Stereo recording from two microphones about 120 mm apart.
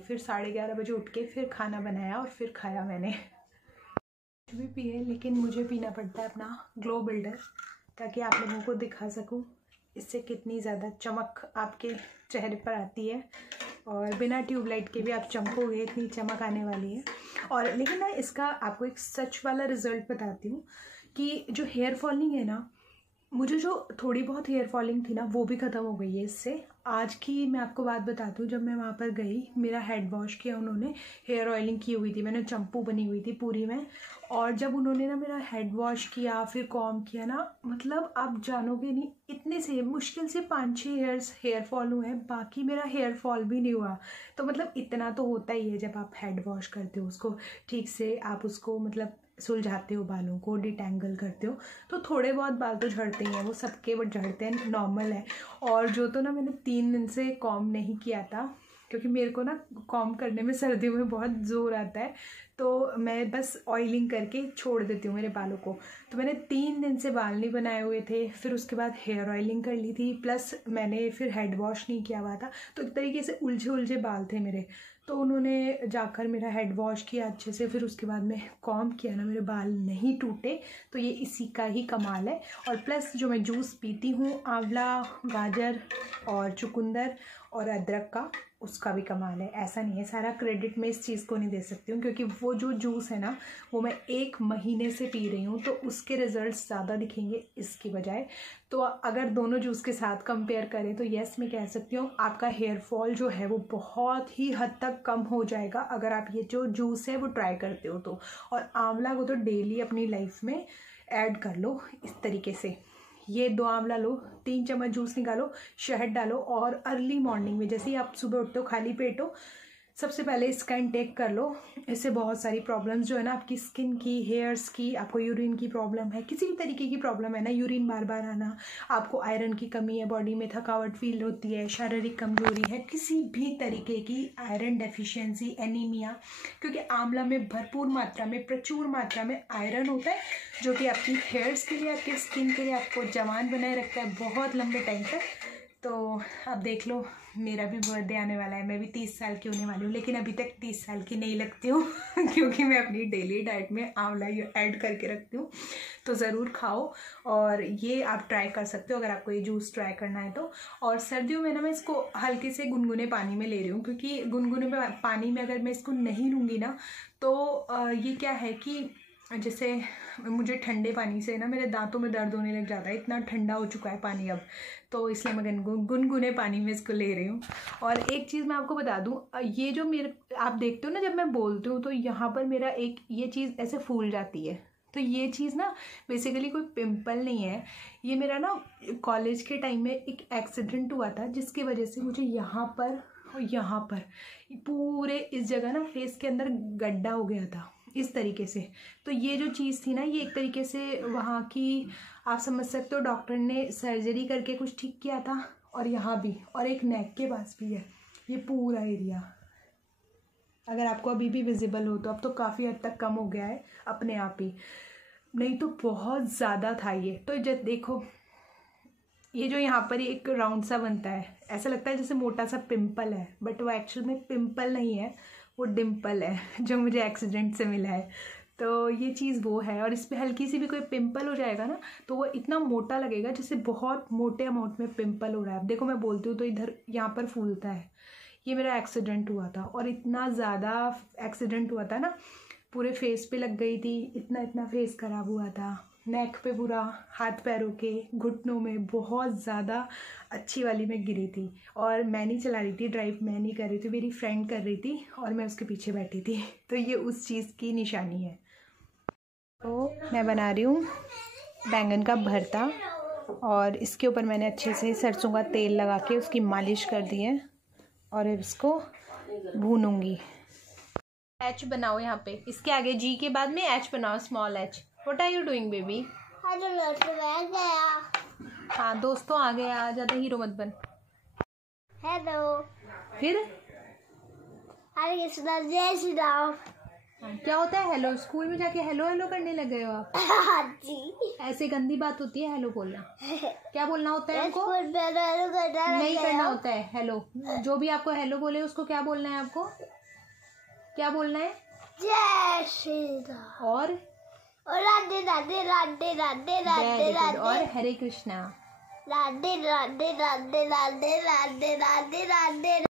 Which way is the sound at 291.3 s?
30° right (ahead or behind).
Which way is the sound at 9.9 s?
5° left (ahead or behind).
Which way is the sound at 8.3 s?
30° left (ahead or behind).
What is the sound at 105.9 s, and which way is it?
Speech, 25° left (ahead or behind).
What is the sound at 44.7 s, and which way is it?
A woman's voice, 5° left (ahead or behind).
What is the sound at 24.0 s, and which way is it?
Speech, 15° left (ahead or behind).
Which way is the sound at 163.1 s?
10° left (ahead or behind).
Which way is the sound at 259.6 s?
Centre (ahead or behind).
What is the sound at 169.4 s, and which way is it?
Speech, 10° left (ahead or behind).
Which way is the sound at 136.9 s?
15° left (ahead or behind).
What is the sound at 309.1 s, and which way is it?
Child singing, 10° left (ahead or behind).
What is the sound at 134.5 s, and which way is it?
Speech, 10° left (ahead or behind).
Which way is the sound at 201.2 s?
15° left (ahead or behind).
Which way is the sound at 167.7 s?
15° left (ahead or behind).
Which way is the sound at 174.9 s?
10° left (ahead or behind).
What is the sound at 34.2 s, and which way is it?
Speech, 5° left (ahead or behind).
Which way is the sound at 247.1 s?
10° left (ahead or behind).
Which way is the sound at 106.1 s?
5° left (ahead or behind).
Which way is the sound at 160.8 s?
15° left (ahead or behind).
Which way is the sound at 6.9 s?
15° left (ahead or behind).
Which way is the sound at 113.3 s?
15° left (ahead or behind).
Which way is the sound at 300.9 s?
30° right (ahead or behind).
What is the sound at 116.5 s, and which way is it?
A woman's voice, 20° left (ahead or behind).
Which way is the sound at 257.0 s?
5° left (ahead or behind).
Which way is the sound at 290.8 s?
25° left (ahead or behind).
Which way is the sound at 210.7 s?
45° left (ahead or behind).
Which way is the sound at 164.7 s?
15° left (ahead or behind).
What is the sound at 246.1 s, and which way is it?
Speech, 25° left (ahead or behind).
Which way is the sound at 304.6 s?
15° left (ahead or behind).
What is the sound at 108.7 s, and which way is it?
Speech, 25° left (ahead or behind).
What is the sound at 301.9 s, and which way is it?
Child singing, 15° left (ahead or behind).